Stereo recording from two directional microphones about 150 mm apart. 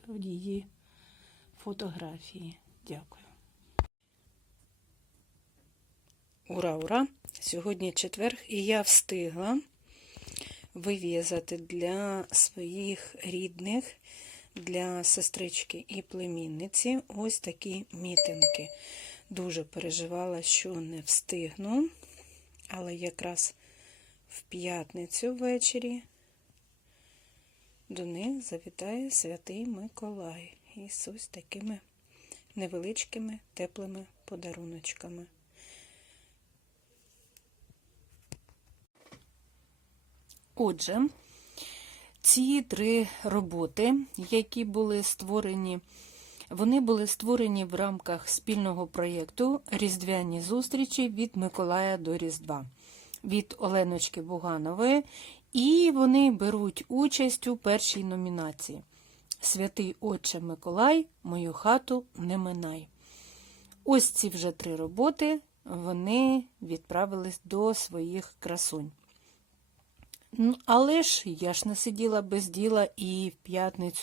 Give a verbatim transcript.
в її фотографії. Дякую. Ура, ура! Сьогодні четвер, і я встигла вив'язати для своїх рідних, для сестрички і племінниці ось такі мітинки. Дуже переживала, що не встигну, але якраз в п'ятницю ввечері до них завітає Святий Миколай із ось такими невеличкими теплими подаруночками. Отже, ці три роботи, які були створені, вони були створені в рамках спільного проєкту «Різдвяні зустрічі від Миколая до Різдва» від Оленочки Буганової, і вони беруть участь у першій номінації «Святий Отче Миколай, мою хату не минай». Ось ці вже три роботи, вони відправились до своїх красунь. Але ж я ж не сиділа без діла і в п'ятницю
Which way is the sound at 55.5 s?
45° right (ahead or behind).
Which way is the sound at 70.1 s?
45° right (ahead or behind).